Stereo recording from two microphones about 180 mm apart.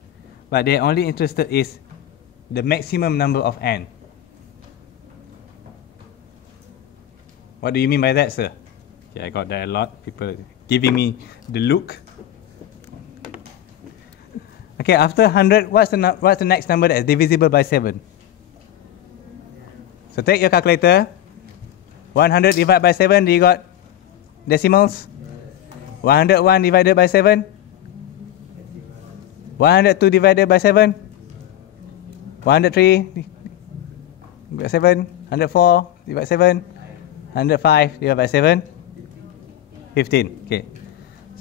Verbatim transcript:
but they're only interested is the maximum number of n. What do you mean by that, sir? Yeah, I got that a lot. People giving me the look. Okay, after one hundred, what's the what's the next number that is divisible by seven? So take your calculator. one hundred divided by seven, do you got decimals? one hundred one divided by seven? one hundred two divided by seven? one hundred three divided by seven? one hundred four divided by seven? one hundred five divided by seven? fifteen. Okay.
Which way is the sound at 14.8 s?
65° left (ahead or behind).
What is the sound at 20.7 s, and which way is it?
A man's voice, 60° left (ahead or behind).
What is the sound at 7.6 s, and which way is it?
A man's voice, 65° left (ahead or behind).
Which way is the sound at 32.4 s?
65° left (ahead or behind).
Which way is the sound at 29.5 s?
65° left (ahead or behind).